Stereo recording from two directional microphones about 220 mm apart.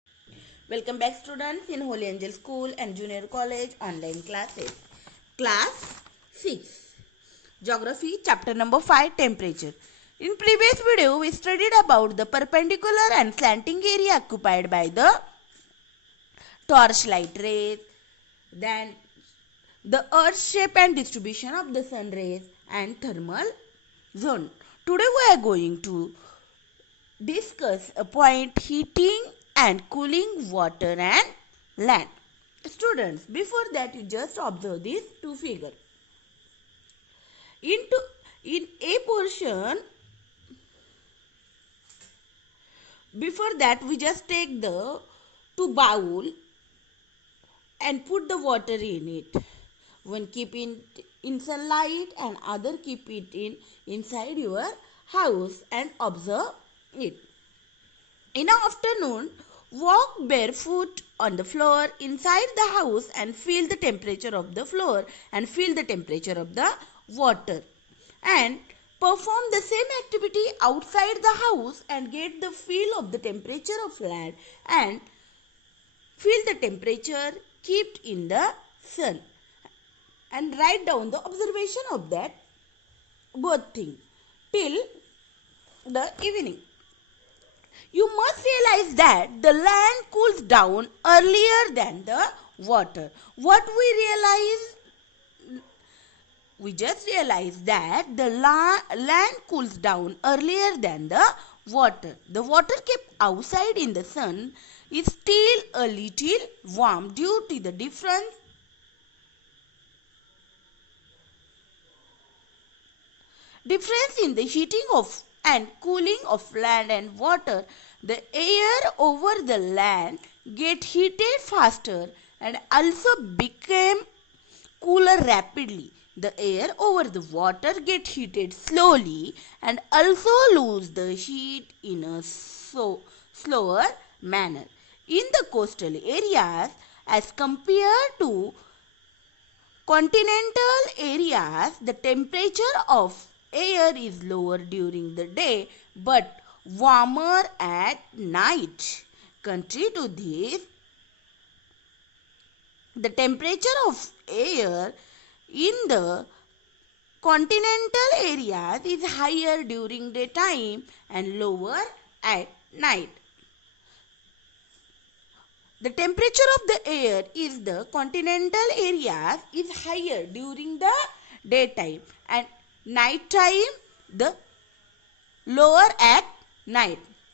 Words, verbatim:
Welcome back students in Holy Angel School and Junior College online classes. Class six. Geography chapter number five, temperature. In previous video we studied about the perpendicular and slanting area occupied by the torchlight rays, then the earth's shape and distribution of the sun rays and thermal zone. Today we are going to discuss a point heating and cooling water and land. Students, before that you just observe these two figures. Into in a portion, before that we just take the two bowl and put the water in it. One keep in in sunlight and other keep it in inside your house and observe it. In the afternoon, walk barefoot on the floor inside the house and feel the temperature of the floor and feel the temperature of the water. And perform the same activity outside the house and get the feel of the temperature of land and feel the temperature kept in the sun. And write down the observation of that both things till the evening. You must realize that the land cools down earlier than the water. What we realize? We just realize that the la- land cools down earlier than the water. The water kept outside in the sun is still a little warm due to the difference difference in the heating of and cooling of land and water. The air over the land get heated faster and also became cooler rapidly. The air over the water get heated slowly and also lose the heat in a so slower manner. In the coastal areas as compared to continental areas, the temperature of air is lower during the day but warmer at night. Contrary to this, the temperature of air in the continental areas is higher during daytime and lower at night. The temperature of the air in the continental areas is higher during the daytime and night time the lower at night.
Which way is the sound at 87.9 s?
20° left (ahead or behind).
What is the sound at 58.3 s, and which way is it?
A woman's voice, 35° left (ahead or behind).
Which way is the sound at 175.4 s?
45° left (ahead or behind).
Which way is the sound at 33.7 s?
15° left (ahead or behind).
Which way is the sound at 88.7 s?
55° left (ahead or behind).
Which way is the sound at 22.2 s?
40° left (ahead or behind).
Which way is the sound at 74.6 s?
45° left (ahead or behind).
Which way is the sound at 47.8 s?
30° left (ahead or behind).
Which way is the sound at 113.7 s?
50° left (ahead or behind).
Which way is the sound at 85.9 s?
20° left (ahead or behind).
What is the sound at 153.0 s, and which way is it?
A woman's voice, 50° left (ahead or behind).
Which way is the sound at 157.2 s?
50° left (ahead or behind).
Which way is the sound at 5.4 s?
45° left (ahead or behind).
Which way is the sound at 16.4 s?
50° left (ahead or behind).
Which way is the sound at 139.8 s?
55° left (ahead or behind).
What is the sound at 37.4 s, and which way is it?
A woman's voice, 30° left (ahead or behind).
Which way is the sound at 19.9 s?
40° left (ahead or behind).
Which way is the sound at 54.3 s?
15° left (ahead or behind).